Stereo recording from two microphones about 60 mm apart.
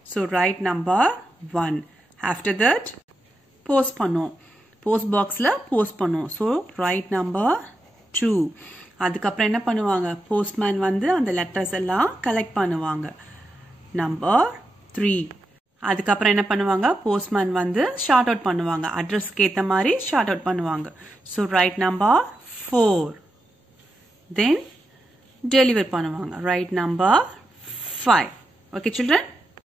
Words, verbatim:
So write number one. After that, post pannom. Post box la post pannom. So write number two. அதுக்கப்புறம் என்ன பண்ணுவாங்க? Postman வந்து அந்த letters எல்லாம் collect பண்ணுவாங்க. Number three. அதுக்கப்புறம் என்ன பண்ணுவாங்க? Postman வந்து shout out பண்ணுவாங்க. Address கேத்த மாதிரி shout out பண்ணுவாங்க. So write number four. Then deliver பண்ணுவாங்க. Write number five. Okay children?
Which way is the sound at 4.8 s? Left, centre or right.
Left.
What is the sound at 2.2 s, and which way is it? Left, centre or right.
A woman's voice, left.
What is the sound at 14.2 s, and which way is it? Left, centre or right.
A woman's voice, left.